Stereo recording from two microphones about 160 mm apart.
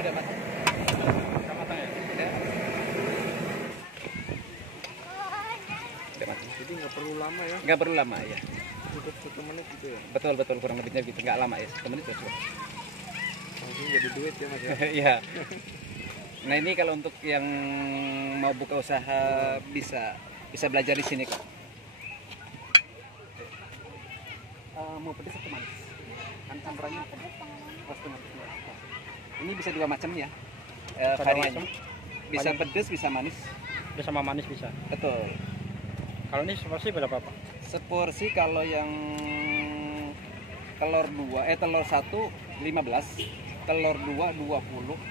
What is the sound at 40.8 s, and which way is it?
Speech, 65° right (ahead or behind).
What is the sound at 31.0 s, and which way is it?
Speech, 50° right (ahead or behind).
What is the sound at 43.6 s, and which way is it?
Speech, 70° right (ahead or behind).